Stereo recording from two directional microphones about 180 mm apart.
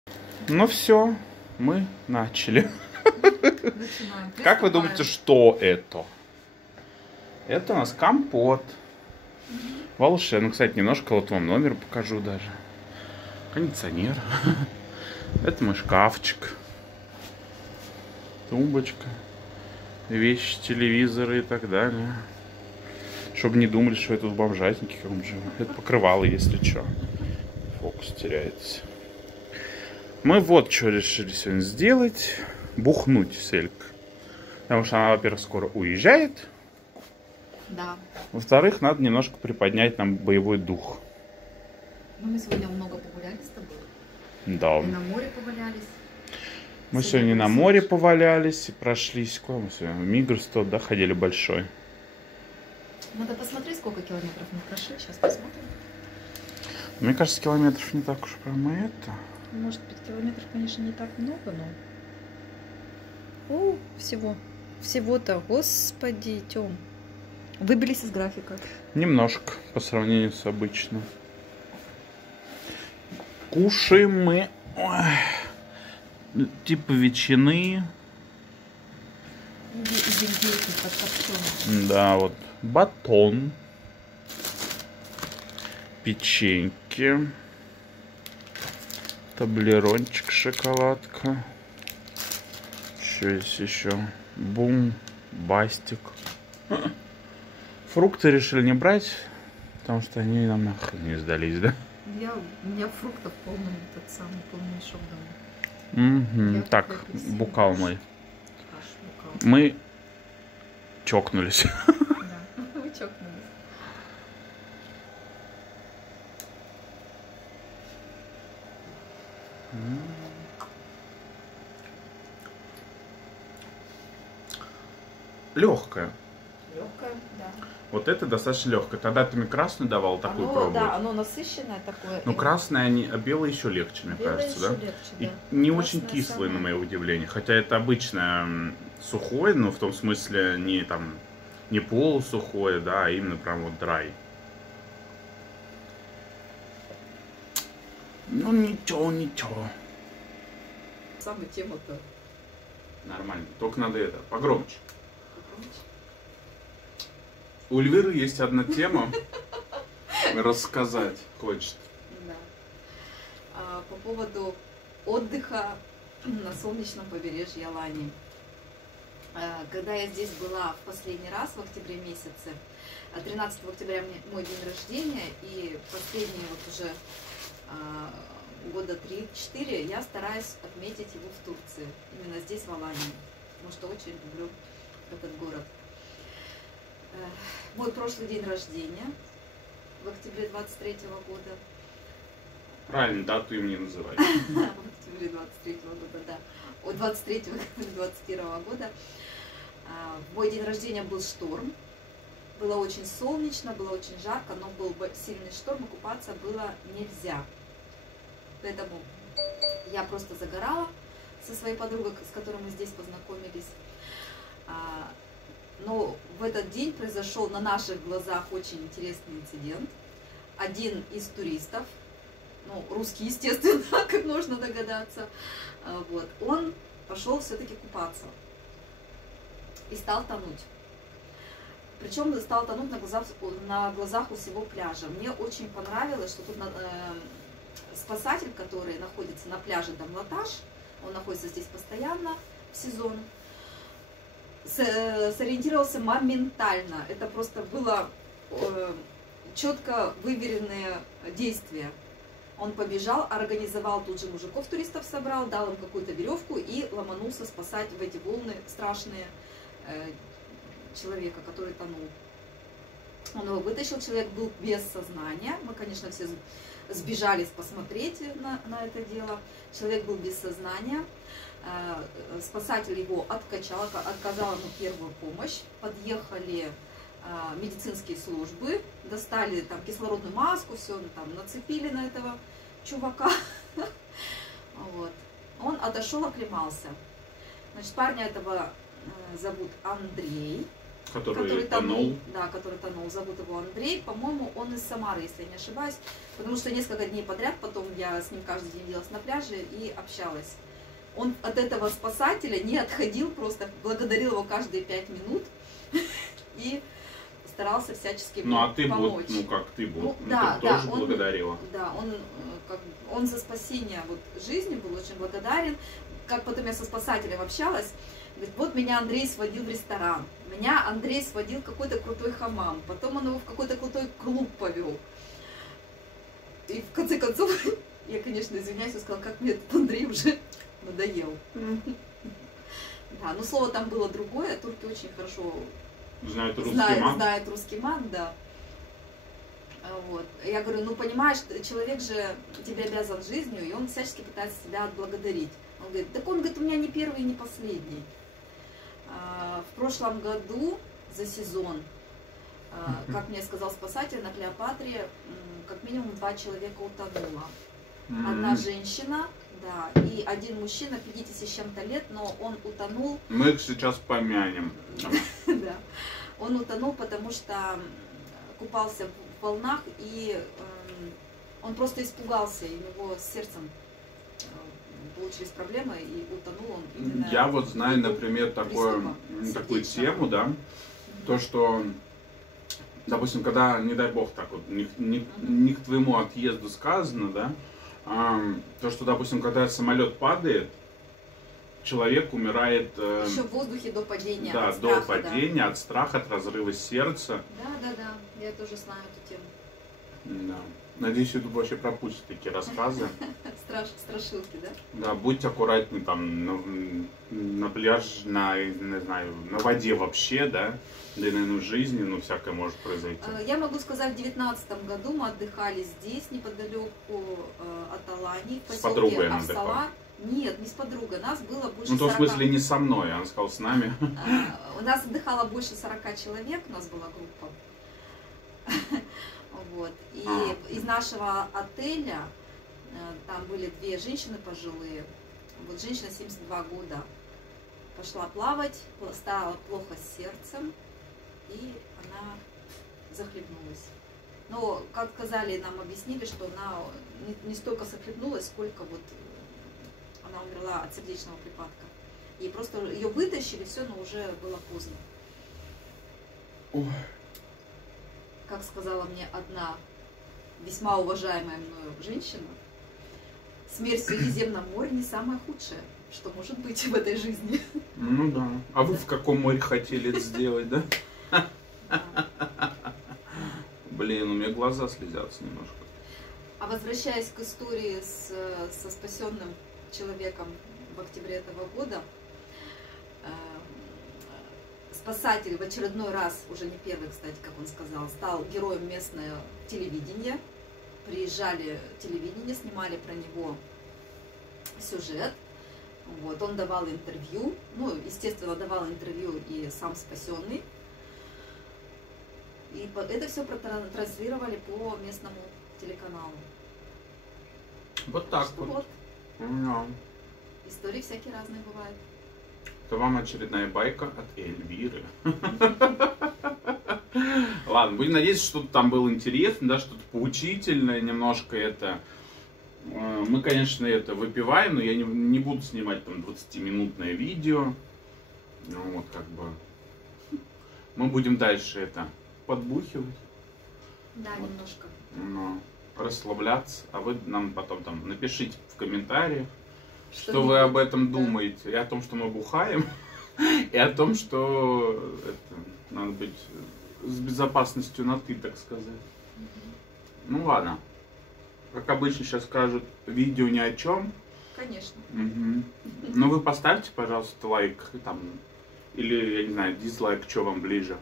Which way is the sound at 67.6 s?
50° left (ahead or behind).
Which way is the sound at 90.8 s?
5° right (ahead or behind).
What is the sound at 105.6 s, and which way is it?
Speech, 10° right (ahead or behind).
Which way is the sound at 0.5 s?
5° right (ahead or behind).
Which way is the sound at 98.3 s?
15° right (ahead or behind).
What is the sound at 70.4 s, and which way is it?
Speech, 10° right (ahead or behind).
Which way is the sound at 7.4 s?
Centre (ahead or behind).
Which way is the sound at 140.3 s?
Centre (ahead or behind).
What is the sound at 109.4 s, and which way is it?
Speech, 5° right (ahead or behind).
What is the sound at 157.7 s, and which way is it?
A man's voice, 10° left (ahead or behind).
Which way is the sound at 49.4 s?
10° right (ahead or behind).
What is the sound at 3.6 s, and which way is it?
Speech, 10° right (ahead or behind).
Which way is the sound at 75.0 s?
5° right (ahead or behind).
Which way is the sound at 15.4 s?
10° right (ahead or behind).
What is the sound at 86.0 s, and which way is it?
Speech, 5° right (ahead or behind).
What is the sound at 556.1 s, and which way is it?
Speech, 15° left (ahead or behind).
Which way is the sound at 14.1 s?
30° right (ahead or behind).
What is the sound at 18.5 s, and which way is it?
Speech, 5° right (ahead or behind).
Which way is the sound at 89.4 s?
10° right (ahead or behind).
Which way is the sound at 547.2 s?
15° left (ahead or behind).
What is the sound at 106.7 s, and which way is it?
Speech, 5° left (ahead or behind).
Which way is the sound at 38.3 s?
15° right (ahead or behind).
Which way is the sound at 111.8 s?
Centre (ahead or behind).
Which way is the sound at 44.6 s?
Centre (ahead or behind).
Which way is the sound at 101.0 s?
Centre (ahead or behind).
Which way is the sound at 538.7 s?
15° left (ahead or behind).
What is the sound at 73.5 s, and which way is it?
Speech, 5° left (ahead or behind).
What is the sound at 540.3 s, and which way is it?
Speech, 15° left (ahead or behind).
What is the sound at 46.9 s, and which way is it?
Speech, centre (ahead or behind).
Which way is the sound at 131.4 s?
5° right (ahead or behind).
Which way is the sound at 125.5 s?
5° right (ahead or behind).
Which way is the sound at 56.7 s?
Centre (ahead or behind).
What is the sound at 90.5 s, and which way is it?
Speech, 10° left (ahead or behind).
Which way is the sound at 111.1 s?
5° right (ahead or behind).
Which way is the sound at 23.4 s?
5° right (ahead or behind).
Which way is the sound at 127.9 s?
10° right (ahead or behind).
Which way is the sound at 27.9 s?
Centre (ahead or behind).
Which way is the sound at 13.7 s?
10° right (ahead or behind).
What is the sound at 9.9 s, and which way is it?
Speech, 5° right (ahead or behind).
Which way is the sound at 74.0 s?
25° left (ahead or behind).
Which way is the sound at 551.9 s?
15° left (ahead or behind).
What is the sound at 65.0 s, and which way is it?
Speech, 85° left.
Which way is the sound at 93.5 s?
10° right (ahead or behind).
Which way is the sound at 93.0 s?
20° right (ahead or behind).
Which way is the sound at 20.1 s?
5° right (ahead or behind).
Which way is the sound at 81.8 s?
10° right (ahead or behind).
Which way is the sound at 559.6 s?
15° left (ahead or behind).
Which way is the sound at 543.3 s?
15° left (ahead or behind).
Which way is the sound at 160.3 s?
5° left (ahead or behind).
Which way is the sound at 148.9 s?
Centre (ahead or behind).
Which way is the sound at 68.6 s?
10° right (ahead or behind).